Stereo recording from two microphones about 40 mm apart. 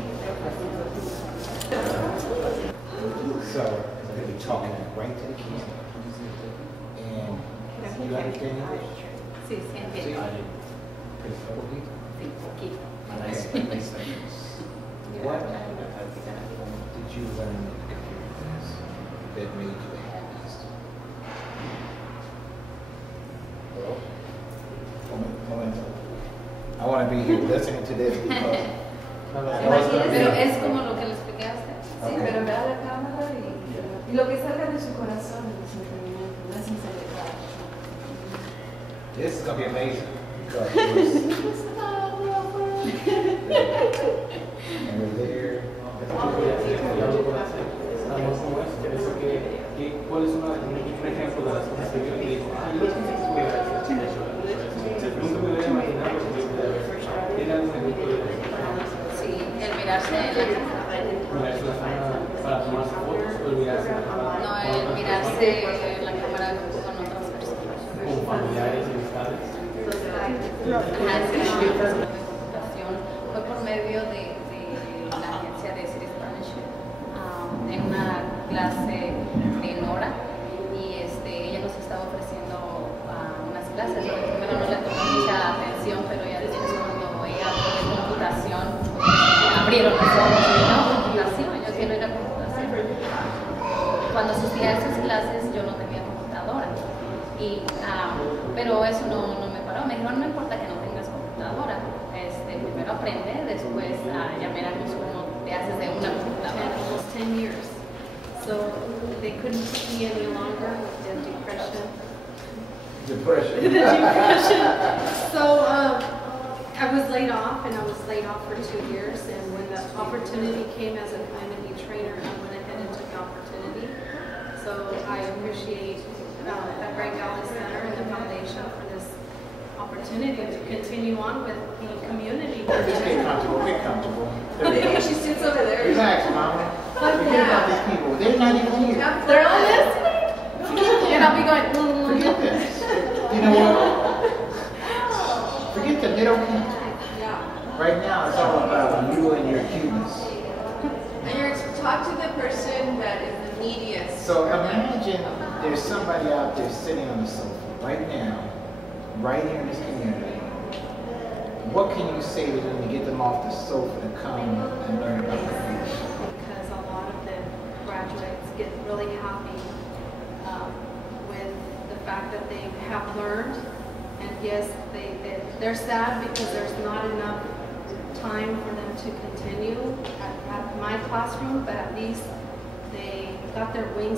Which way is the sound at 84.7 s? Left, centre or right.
Centre.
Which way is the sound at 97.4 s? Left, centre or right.
Centre.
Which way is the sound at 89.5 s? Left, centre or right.
Centre.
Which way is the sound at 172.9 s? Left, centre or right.
Centre.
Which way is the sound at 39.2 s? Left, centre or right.
Centre.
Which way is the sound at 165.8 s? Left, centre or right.
Left.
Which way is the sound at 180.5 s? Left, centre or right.
Centre.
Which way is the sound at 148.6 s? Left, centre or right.
Centre.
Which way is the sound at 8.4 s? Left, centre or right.
Centre.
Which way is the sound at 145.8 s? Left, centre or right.
Centre.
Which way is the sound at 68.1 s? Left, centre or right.
Centre.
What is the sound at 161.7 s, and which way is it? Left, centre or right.
A woman's voice, centre.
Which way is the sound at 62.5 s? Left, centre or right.
Centre.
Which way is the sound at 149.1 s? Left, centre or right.
Centre.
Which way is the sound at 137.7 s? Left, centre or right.
Centre.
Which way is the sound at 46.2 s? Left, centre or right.
Centre.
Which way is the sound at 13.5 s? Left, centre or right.
Centre.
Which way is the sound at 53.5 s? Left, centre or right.
Centre.